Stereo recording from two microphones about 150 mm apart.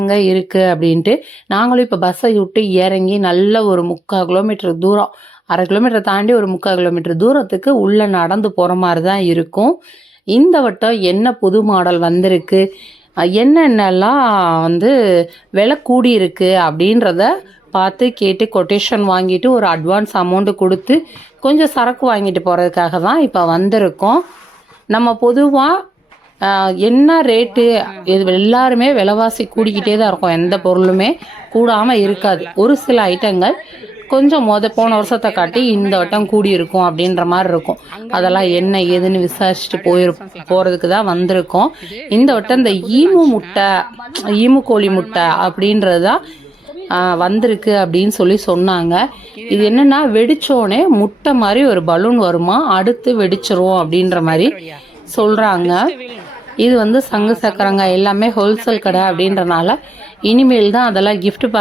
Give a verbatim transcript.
அங்கே இருக்குது அப்படின்ட்டு நாங்களும் இப்போ பஸ்ஸை விட்டு இறங்கி நல்ல ஒரு முக்கால் கிலோமீட்டர் தூரம், அரை கிலோமீட்டர் தாண்டி ஒரு முக்கால் கிலோமீட்டர் தூரத்துக்கு உள்ளே நடந்து போகிற மாதிரி தான் இருக்கும். இந்த வட்டம் என்ன புது மாடல் வந்திருக்கு, என்னென்னலாம் வந்து விலை கூடி இருக்குது அப்படின்றத பார்த்து கேட்டு கொட்டேஷன் வாங்கிட்டு ஒரு அட்வான்ஸ் அமௌண்ட்டு கொடுத்து கொஞ்சம் சரக்கு வாங்கிட்டு போகிறதுக்காக தான் இப்போ வந்திருக்கோம். நம்ம பொதுவாக என்ன ரேட்டு இது எல்லாருமே விலைவாசி கூடிக்கிட்டே தான் இருக்கும், எந்த பொருளுமே கூடாமல் இருக்காது. ஒரு சில ஐட்டங்கள் கொஞ்சம் மொத போன வருஷத்தை காட்டி இந்த வட்டம் கூடி இருக்கும் அப்படின்ற மாதிரி இருக்கும். அதெல்லாம் என்ன ஏதுன்னு விசாரிச்சுட்டு போயிரு போகிறதுக்கு தான் வந்திருக்கோம். இந்த வட்டம் இந்த ஈமு முட்டை, ஈமு கோழி முட்டை அப்படின்றது தான் வந்திருக்கு அப்படின்னு சொல்லி சொன்னாங்க. இது என்னென்னா வெடிச்சோடனே முட்டை மாதிரி ஒரு பலூன் வருமா, அடுத்து வெடிச்சிரும் அப்படின்ற மாதிரி சொல்கிறாங்க. இது வந்து சங்கு சக்கரங்க எல்லாமே ஹோல்சேல் கடை அப்படின்றனால இனிமேல் தான் அதெல்லாம் கிஃப்ட்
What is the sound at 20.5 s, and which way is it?
Speech, 10° left (ahead or behind).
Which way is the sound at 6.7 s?
10° left (ahead or behind).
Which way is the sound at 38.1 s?
5° right (ahead or behind).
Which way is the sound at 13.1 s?
5° right (ahead or behind).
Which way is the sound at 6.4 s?
20° left (ahead or behind).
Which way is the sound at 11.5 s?
15° left (ahead or behind).